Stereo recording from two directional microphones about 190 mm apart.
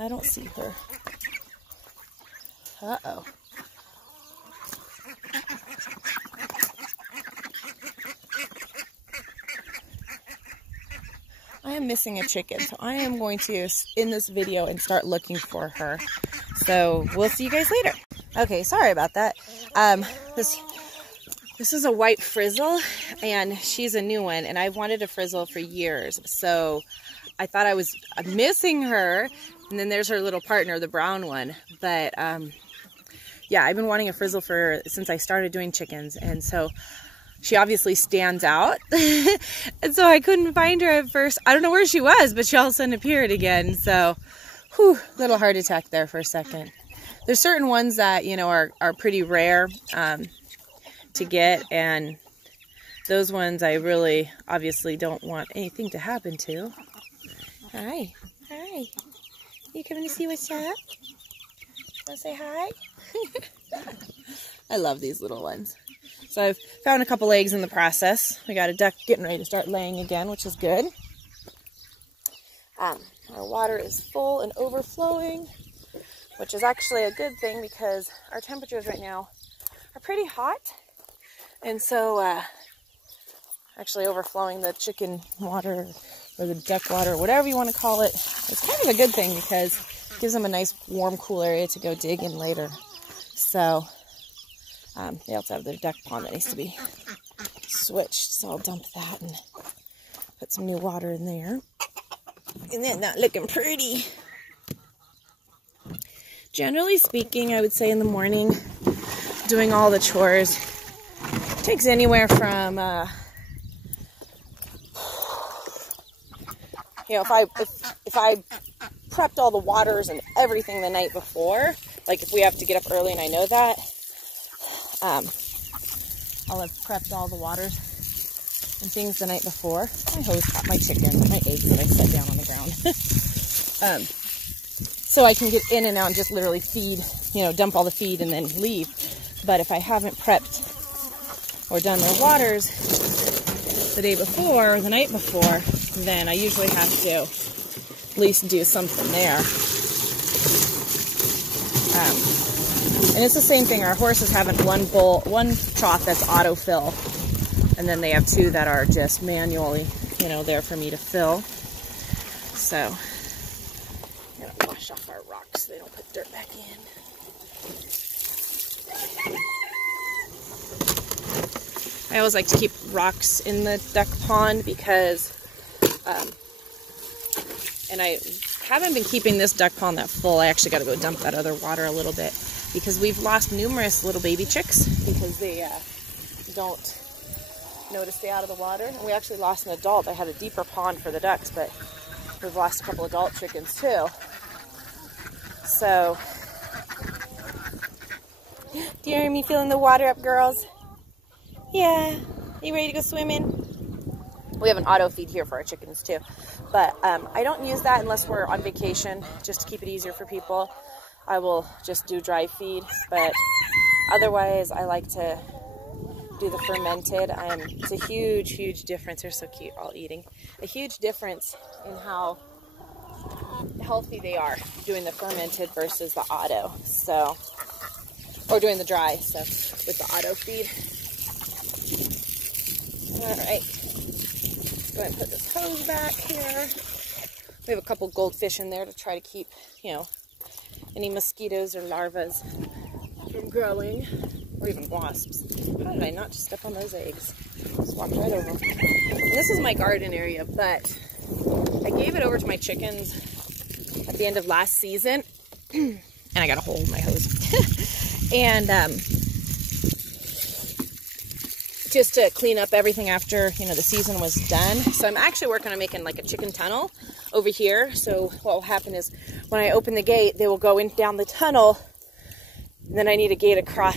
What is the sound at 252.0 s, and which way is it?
Speech, 55° right (ahead or behind).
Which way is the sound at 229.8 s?
60° right (ahead or behind).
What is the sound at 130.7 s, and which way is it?
Speech, 15° left (ahead or behind).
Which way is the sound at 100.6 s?
20° left (ahead or behind).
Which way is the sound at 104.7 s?
35° left (ahead or behind).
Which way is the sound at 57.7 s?
Centre (ahead or behind).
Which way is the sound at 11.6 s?
10° left (ahead or behind).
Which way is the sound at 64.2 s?
30° left (ahead or behind).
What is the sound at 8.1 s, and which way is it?
Duck, 45° left (ahead or behind).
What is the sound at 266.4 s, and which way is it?
Speech, 30° right (ahead or behind).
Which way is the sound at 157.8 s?
5° left (ahead or behind).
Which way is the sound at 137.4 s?
30° left (ahead or behind).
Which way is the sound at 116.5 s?
Centre (ahead or behind).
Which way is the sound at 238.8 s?
30° right (ahead or behind).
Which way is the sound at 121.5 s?
40° left (ahead or behind).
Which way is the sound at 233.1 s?
35° right (ahead or behind).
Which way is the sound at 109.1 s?
Centre (ahead or behind).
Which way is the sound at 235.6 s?
35° right (ahead or behind).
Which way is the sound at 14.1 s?
25° left (ahead or behind).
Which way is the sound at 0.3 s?
25° left (ahead or behind).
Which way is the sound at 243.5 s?
70° right (ahead or behind).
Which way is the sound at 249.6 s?
40° right (ahead or behind).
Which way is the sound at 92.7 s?
Centre (ahead or behind).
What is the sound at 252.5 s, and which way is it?
Speech, 40° right (ahead or behind).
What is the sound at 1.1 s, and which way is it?
Chicken, 45° left (ahead or behind).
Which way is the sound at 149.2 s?
15° left (ahead or behind).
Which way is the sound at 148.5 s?
25° left (ahead or behind).